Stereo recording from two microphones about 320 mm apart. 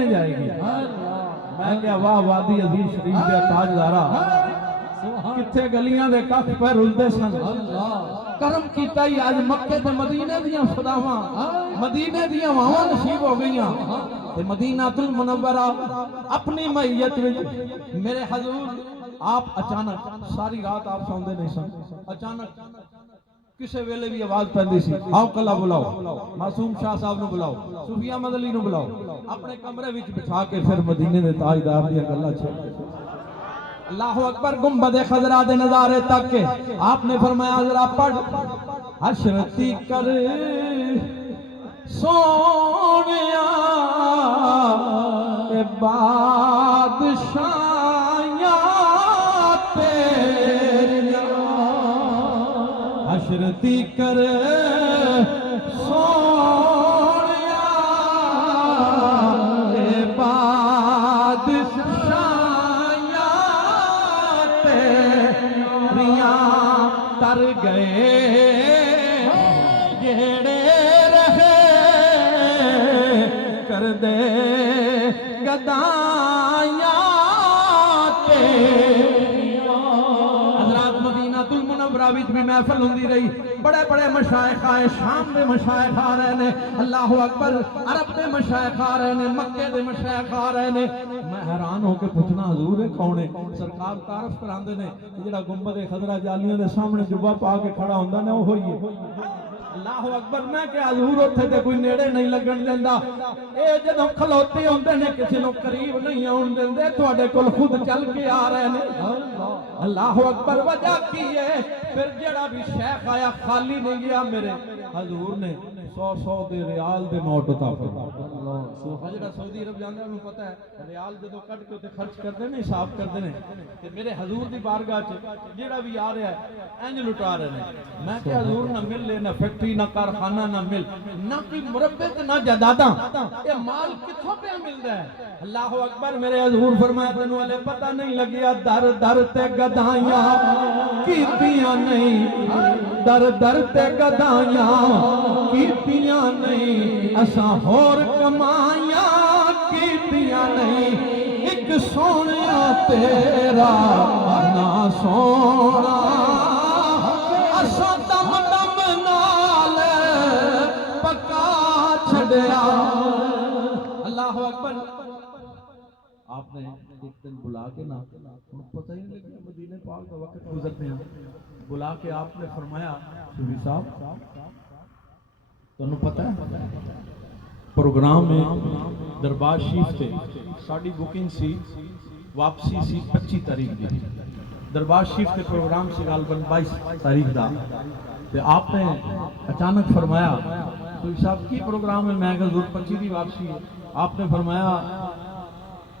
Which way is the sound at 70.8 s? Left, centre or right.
Left.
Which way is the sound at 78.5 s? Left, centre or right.
Left.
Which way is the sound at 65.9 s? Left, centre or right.
Left.